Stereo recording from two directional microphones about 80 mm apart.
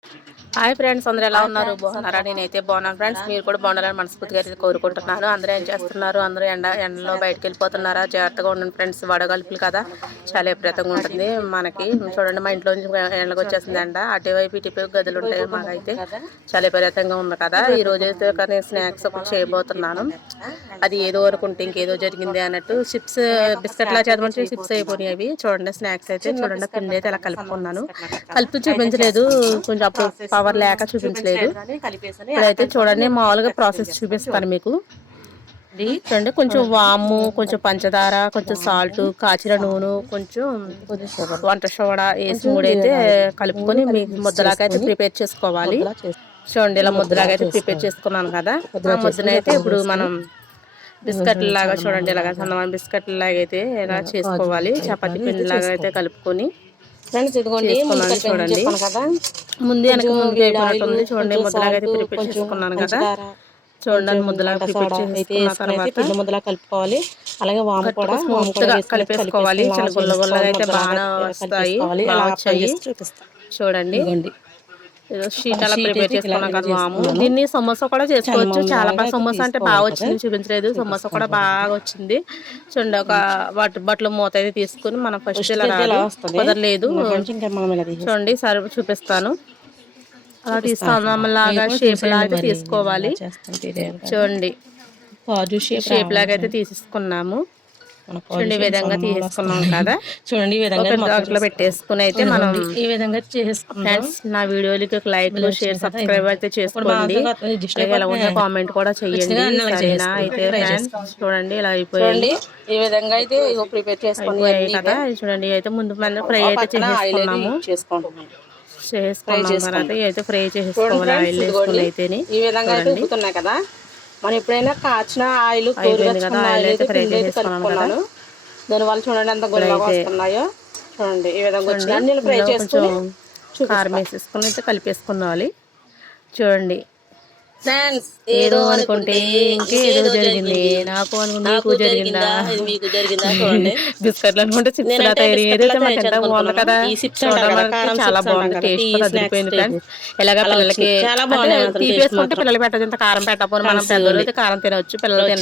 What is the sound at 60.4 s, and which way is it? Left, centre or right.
Speech, left.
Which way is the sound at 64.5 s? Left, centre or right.
Centre.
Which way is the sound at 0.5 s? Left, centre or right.
Left.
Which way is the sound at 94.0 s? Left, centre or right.
Centre.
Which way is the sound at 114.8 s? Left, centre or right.
Left.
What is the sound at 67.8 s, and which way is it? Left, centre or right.
A woman's voice, left.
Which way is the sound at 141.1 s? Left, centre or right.
Left.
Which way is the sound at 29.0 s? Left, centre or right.
Left.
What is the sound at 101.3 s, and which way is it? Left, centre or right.
Speech, left.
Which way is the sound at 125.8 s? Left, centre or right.
Left.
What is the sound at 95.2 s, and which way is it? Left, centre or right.
Speech, right.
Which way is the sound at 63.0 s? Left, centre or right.
Centre.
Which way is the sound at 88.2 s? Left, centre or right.
Left.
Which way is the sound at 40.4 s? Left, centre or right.
Left.